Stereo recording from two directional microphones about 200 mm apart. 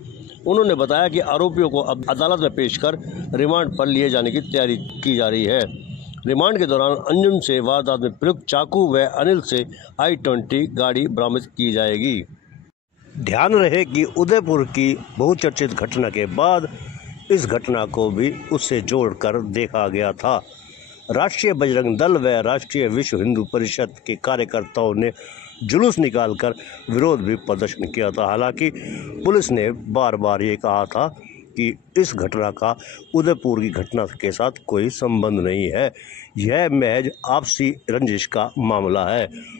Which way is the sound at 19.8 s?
35° left (ahead or behind).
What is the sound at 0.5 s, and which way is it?
Speech, 35° left (ahead or behind).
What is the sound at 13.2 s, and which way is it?
Speech, 35° left (ahead or behind).